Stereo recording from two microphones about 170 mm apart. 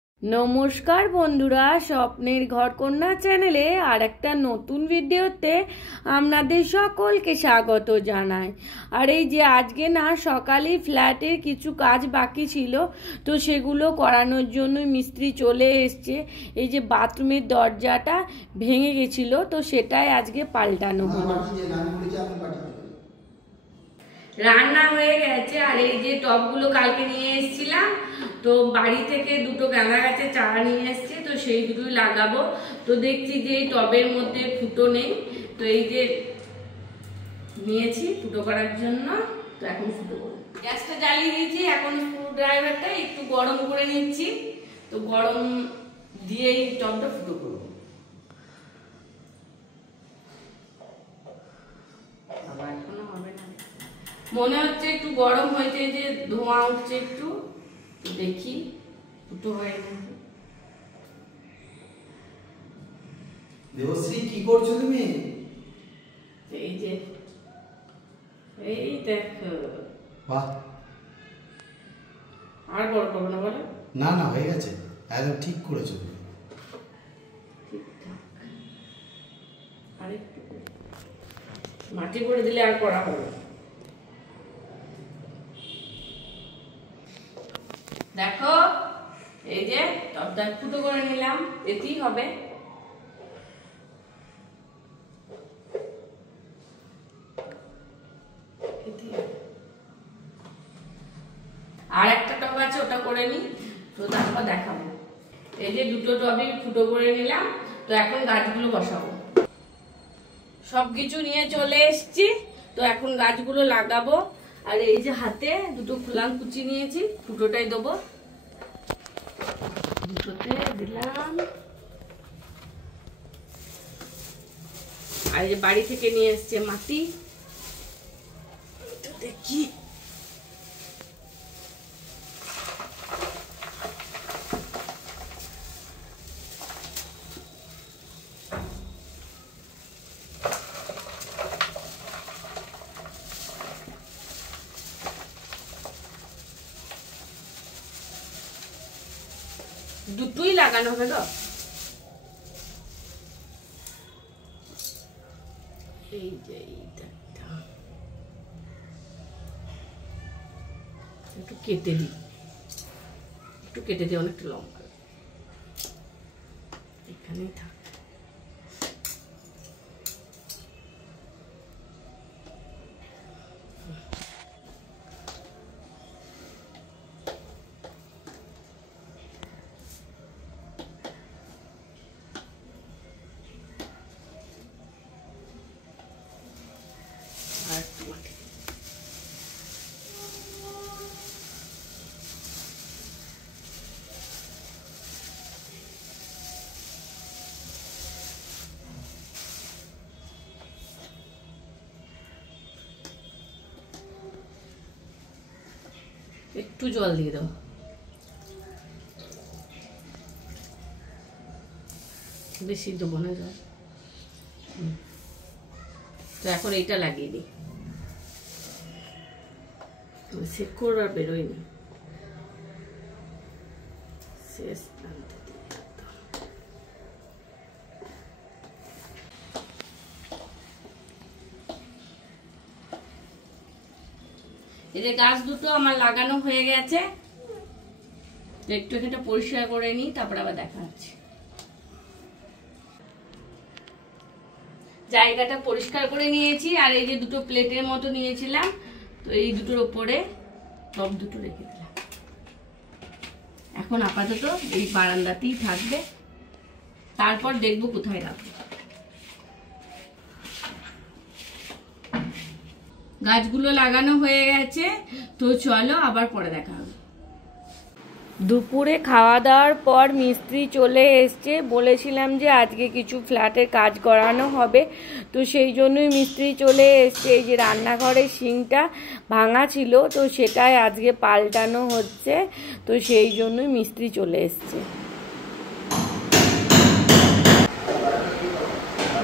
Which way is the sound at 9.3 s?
15° left (ahead or behind).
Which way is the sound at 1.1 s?
10° left (ahead or behind).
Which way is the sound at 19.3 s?
15° left (ahead or behind).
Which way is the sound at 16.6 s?
15° left (ahead or behind).